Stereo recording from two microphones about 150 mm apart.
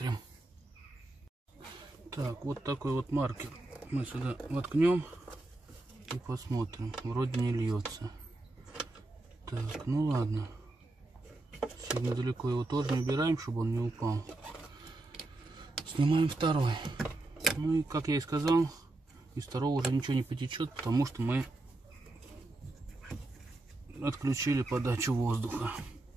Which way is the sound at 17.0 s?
Centre (ahead or behind).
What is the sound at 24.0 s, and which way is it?
Speech, 20° right (ahead or behind).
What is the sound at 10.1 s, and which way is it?
Speech, 20° right (ahead or behind).